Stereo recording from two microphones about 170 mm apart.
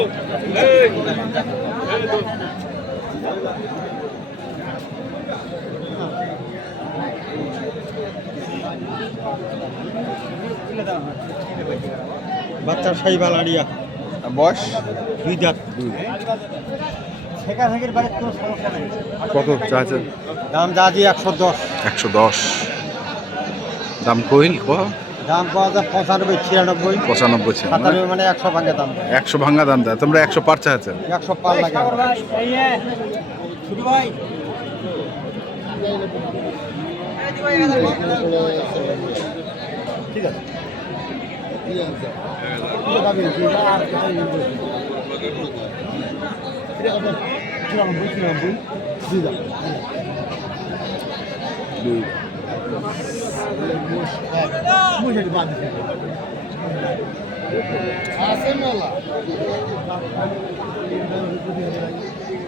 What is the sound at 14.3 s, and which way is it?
A man's voice, centre (ahead or behind).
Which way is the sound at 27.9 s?
15° right (ahead or behind).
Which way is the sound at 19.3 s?
10° right (ahead or behind).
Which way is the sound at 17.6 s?
25° right (ahead or behind).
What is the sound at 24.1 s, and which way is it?
Speech, 5° right (ahead or behind).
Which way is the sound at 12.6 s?
45° right (ahead or behind).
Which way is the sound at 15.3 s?
50° right (ahead or behind).